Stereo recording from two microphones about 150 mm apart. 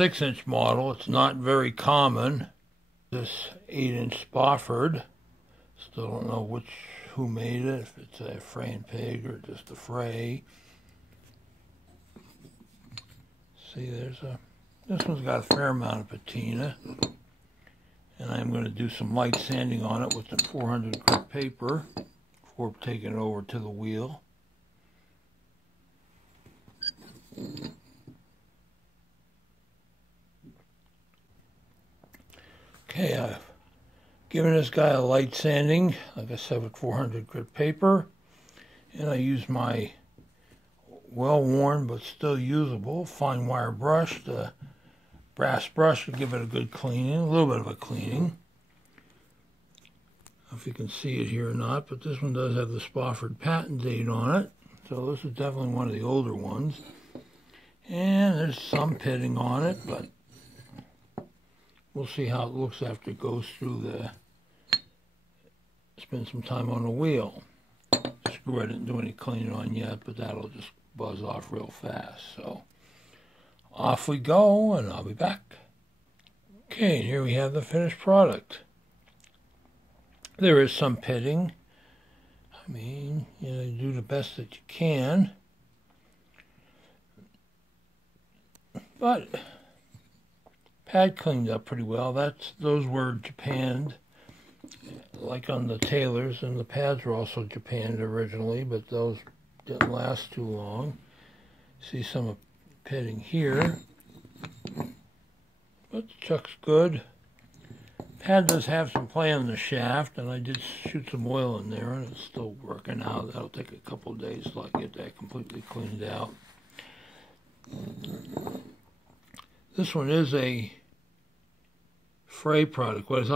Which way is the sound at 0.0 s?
5° right (ahead or behind).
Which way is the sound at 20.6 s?
10° right (ahead or behind).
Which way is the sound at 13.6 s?
5° right (ahead or behind).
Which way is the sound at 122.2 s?
Centre (ahead or behind).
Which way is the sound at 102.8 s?
5° right (ahead or behind).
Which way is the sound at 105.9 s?
10° right (ahead or behind).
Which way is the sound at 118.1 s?
45° right (ahead or behind).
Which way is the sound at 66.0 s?
5° right (ahead or behind).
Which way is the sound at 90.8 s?
5° right (ahead or behind).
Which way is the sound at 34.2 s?
Centre (ahead or behind).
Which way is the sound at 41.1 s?
Centre (ahead or behind).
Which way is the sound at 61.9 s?
5° right (ahead or behind).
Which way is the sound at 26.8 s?
40° right (ahead or behind).